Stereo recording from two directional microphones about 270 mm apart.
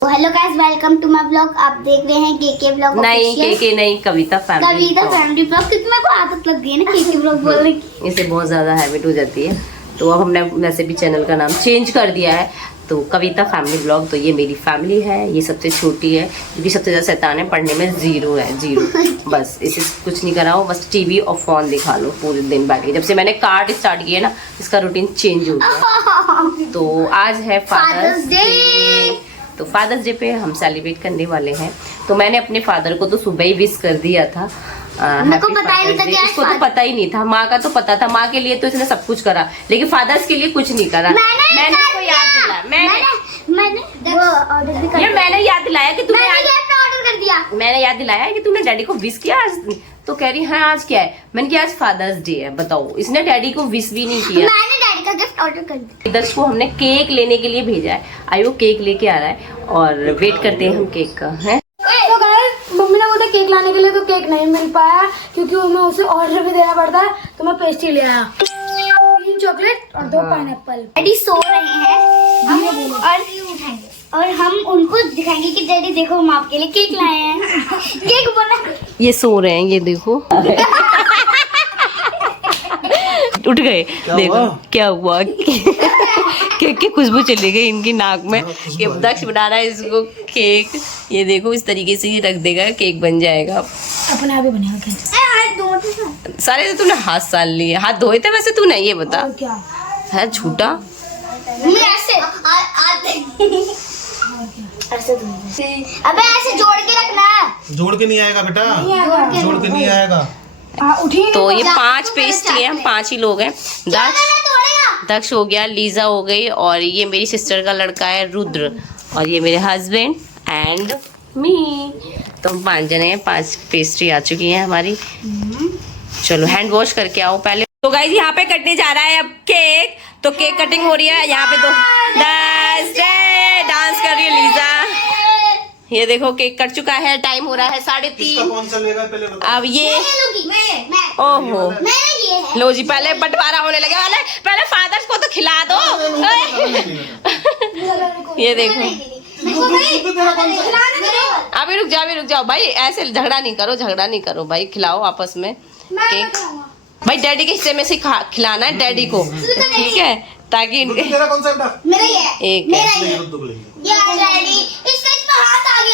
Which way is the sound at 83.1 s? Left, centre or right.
Centre.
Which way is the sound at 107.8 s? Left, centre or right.
Right.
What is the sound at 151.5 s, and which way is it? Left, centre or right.
Speech, centre.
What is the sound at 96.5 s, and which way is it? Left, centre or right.
Speech, centre.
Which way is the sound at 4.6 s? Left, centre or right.
Centre.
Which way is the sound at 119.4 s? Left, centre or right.
Centre.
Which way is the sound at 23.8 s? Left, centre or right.
Centre.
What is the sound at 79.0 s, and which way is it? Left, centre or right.
Speech, centre.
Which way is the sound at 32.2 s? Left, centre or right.
Centre.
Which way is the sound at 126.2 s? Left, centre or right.
Centre.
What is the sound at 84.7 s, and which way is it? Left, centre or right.
Speech, centre.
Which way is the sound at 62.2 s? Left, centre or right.
Right.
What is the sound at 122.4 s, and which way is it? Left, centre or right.
A woman's voice, centre.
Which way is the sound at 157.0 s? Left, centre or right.
Centre.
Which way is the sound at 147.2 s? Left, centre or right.
Centre.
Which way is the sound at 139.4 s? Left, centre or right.
Centre.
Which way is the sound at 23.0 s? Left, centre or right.
Centre.